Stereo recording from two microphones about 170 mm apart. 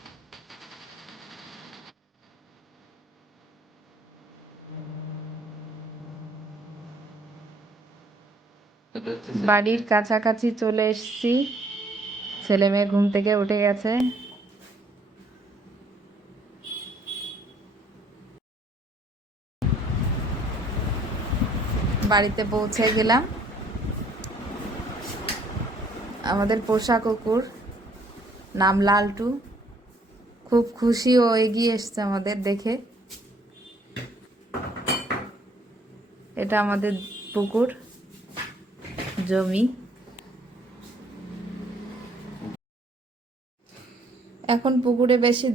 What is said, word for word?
বাড়ির কাছাকাছি চলে এসেছি। ছেলে মেয়ে ঘুম থেকে উঠে গেছে। বাড়িতে পৌঁছে গেলাম। আমাদের পোষা কুকুর নাম লালটু, খুব খুশি ও এগিয়ে এসছে আমাদের দেখে। এটা আমাদের পুকুর জমি। এখন পুকুরে বেশি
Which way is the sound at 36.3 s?
10° right (ahead or behind).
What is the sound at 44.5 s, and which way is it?
A woman's voice, 30° right (ahead or behind).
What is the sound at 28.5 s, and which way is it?
A woman's voice, 20° right (ahead or behind).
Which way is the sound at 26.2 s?
25° right (ahead or behind).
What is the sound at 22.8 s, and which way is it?
A woman's voice, 25° right (ahead or behind).